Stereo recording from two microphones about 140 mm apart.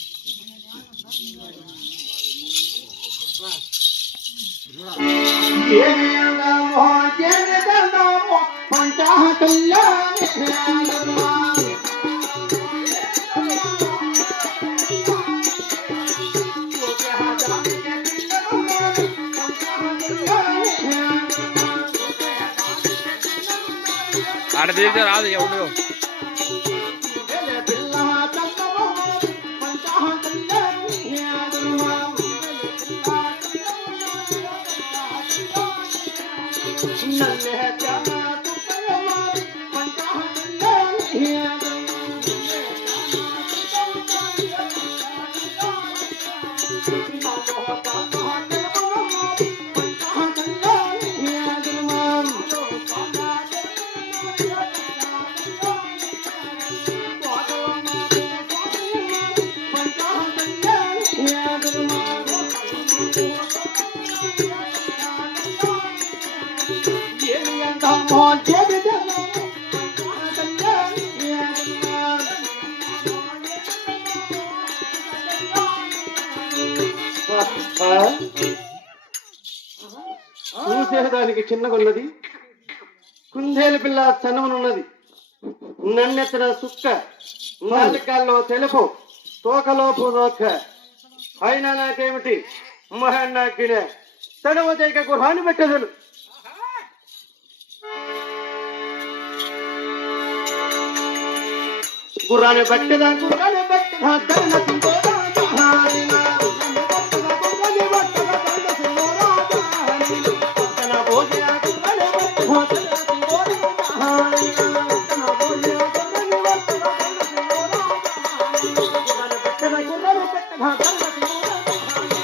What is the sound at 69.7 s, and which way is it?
Music, 60° right (ahead or behind).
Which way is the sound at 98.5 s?
50° right (ahead or behind).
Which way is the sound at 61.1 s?
65° right (ahead or behind).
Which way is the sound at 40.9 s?
55° right (ahead or behind).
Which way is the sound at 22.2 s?
75° right (ahead or behind).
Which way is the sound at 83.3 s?
45° right (ahead or behind).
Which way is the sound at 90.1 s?
50° right (ahead or behind).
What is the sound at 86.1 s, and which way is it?
Speech, 40° right (ahead or behind).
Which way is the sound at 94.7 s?
50° right (ahead or behind).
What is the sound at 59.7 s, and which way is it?
Music, 65° right (ahead or behind).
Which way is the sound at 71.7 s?
60° right (ahead or behind).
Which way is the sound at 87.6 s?
70° right (ahead or behind).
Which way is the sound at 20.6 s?
70° right (ahead or behind).